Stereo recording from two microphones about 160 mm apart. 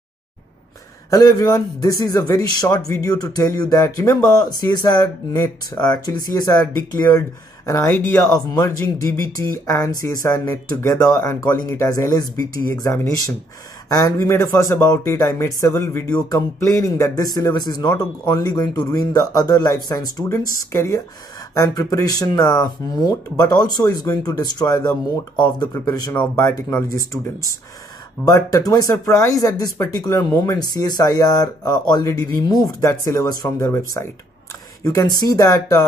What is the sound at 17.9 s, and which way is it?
Speech, 25° left (ahead or behind).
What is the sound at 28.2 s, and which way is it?
Speech, 20° left (ahead or behind).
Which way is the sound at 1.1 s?
25° left (ahead or behind).